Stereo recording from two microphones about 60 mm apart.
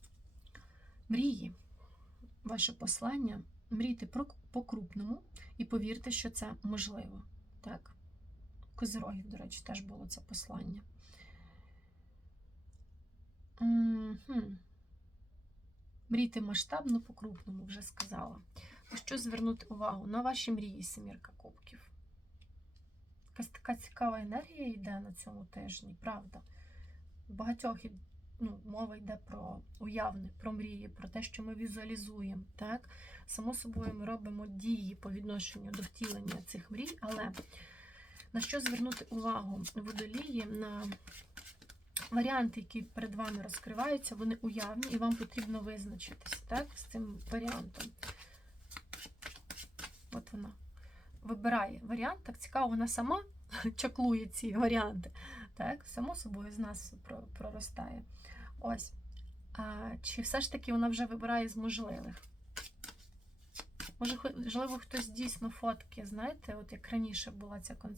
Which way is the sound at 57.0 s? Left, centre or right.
Right.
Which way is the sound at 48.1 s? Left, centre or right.
Right.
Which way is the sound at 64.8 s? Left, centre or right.
Centre.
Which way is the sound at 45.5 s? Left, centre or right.
Centre.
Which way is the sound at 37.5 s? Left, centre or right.
Right.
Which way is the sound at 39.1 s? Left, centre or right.
Right.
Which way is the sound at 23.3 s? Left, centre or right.
Centre.